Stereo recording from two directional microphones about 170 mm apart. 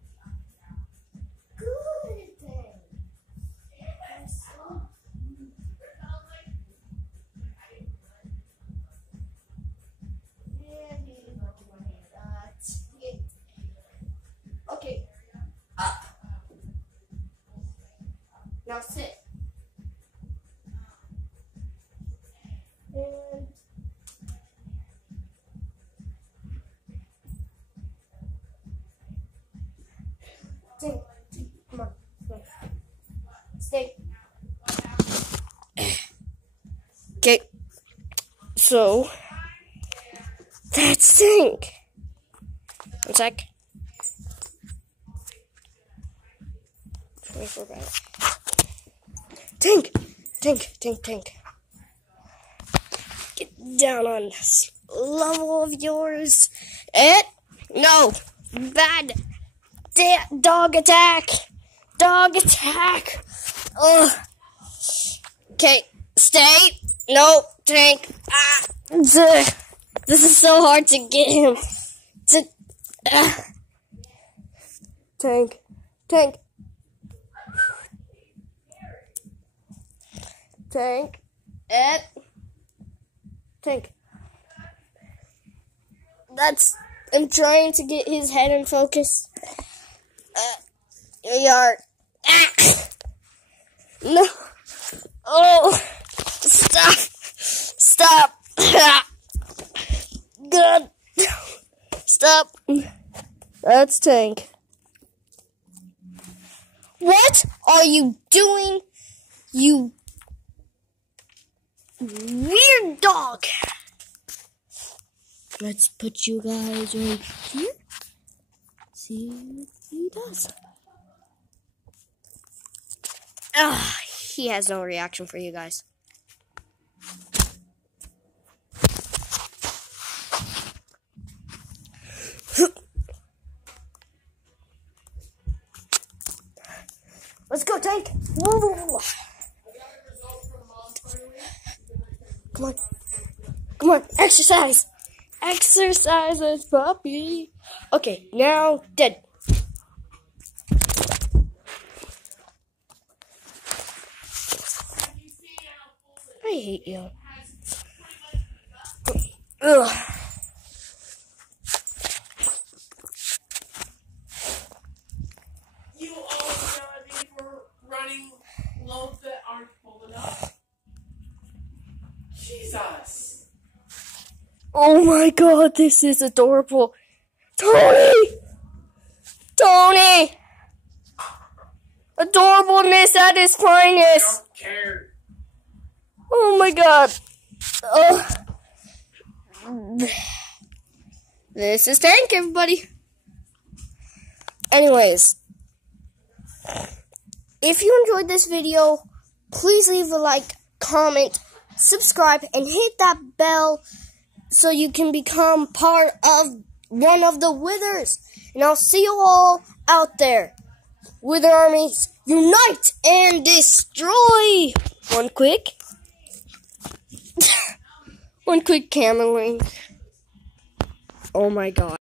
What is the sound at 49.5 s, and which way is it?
Speech, 15° left (ahead or behind).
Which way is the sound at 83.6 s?
40° left (ahead or behind).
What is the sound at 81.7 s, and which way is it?
Speech, 45° left (ahead or behind).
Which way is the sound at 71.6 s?
15° left (ahead or behind).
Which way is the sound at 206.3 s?
75° right (ahead or behind).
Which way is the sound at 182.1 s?
10° right (ahead or behind).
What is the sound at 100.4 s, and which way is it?
A woman's voice, 25° right (ahead or behind).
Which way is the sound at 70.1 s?
10° left (ahead or behind).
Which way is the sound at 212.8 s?
25° right (ahead or behind).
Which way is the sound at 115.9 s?
Centre (ahead or behind).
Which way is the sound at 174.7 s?
15° right (ahead or behind).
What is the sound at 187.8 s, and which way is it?
Speech, 20° right (ahead or behind).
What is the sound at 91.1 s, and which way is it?
Speech, 15° left (ahead or behind).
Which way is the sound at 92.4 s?
45° left (ahead or behind).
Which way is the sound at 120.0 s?
15° left (ahead or behind).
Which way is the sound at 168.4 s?
20° right (ahead or behind).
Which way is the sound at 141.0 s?
45° right (ahead or behind).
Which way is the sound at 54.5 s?
Centre (ahead or behind).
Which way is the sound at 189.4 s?
10° right (ahead or behind).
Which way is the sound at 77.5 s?
30° left (ahead or behind).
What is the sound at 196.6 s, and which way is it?
Biting, 10° right (ahead or behind).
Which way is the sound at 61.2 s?
25° left (ahead or behind).